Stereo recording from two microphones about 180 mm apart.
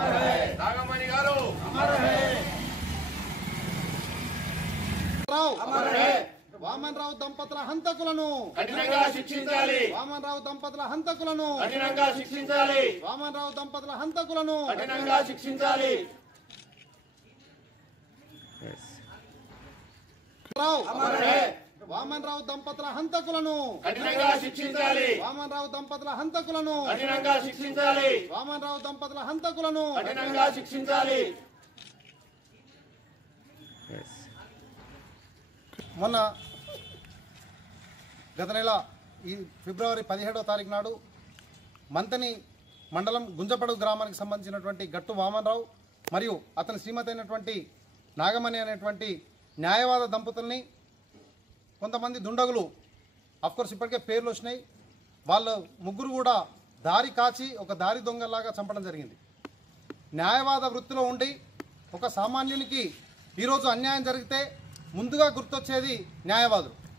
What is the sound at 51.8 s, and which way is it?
A man's voice, 5° right (ahead or behind).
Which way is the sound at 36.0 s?
15° right (ahead or behind).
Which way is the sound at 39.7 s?
5° right (ahead or behind).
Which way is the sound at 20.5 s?
15° right (ahead or behind).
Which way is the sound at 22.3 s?
15° right (ahead or behind).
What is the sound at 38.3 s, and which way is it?
A man's voice, 10° right (ahead or behind).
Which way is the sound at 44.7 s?
10° right (ahead or behind).